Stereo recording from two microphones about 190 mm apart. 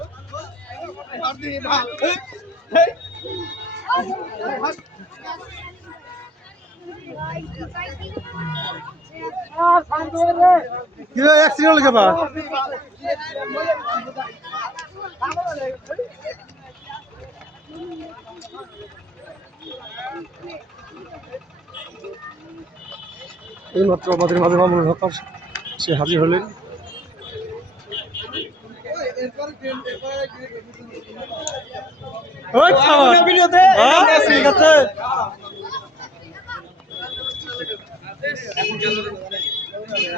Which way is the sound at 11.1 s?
20° right (ahead or behind).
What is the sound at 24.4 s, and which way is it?
Speech, 20° right (ahead or behind).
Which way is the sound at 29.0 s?
60° right (ahead or behind).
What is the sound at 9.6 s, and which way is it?
Speech, centre (ahead or behind).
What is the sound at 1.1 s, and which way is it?
A man's voice, 25° left (ahead or behind).